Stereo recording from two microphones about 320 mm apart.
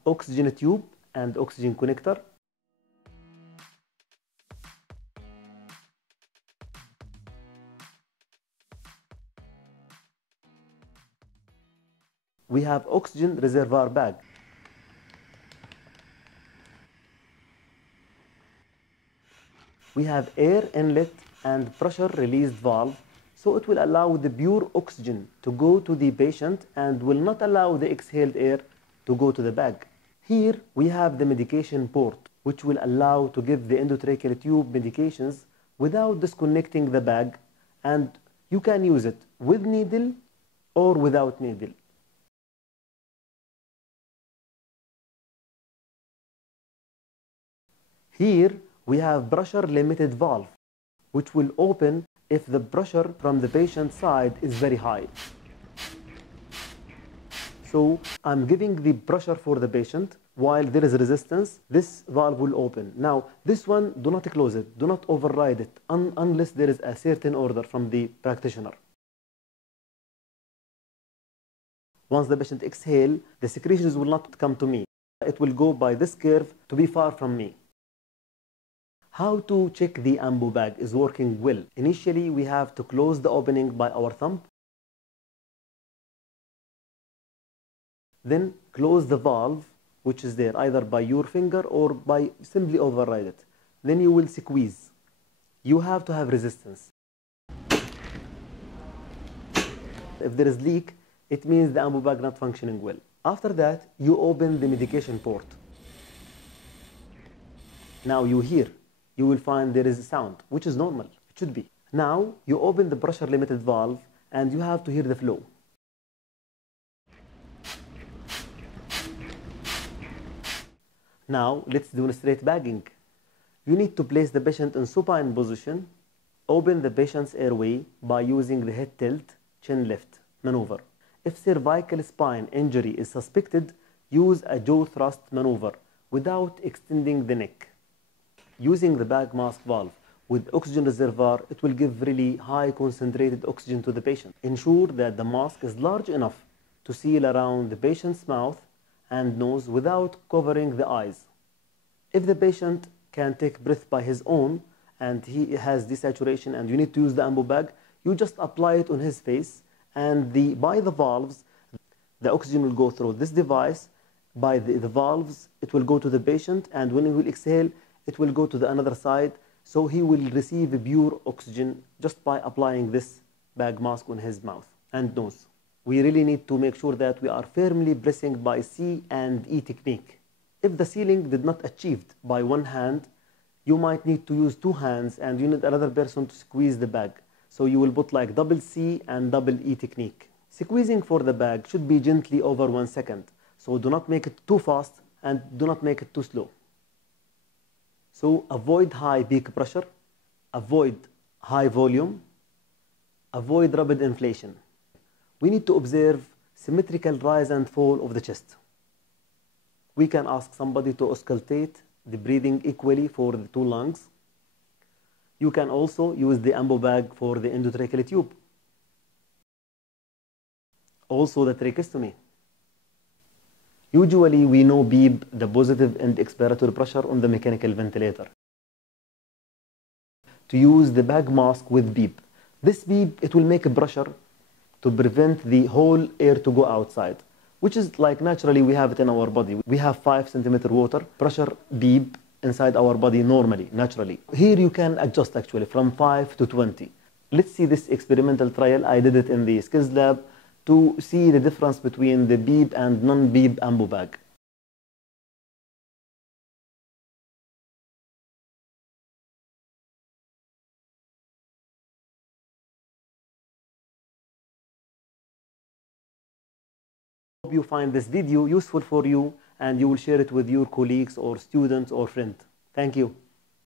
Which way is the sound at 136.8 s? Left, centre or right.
Centre.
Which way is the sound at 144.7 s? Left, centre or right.
Centre.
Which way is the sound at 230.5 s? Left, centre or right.
Centre.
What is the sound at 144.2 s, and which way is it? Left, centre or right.
Speech, left.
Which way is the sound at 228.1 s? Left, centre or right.
Centre.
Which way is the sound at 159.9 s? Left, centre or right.
Centre.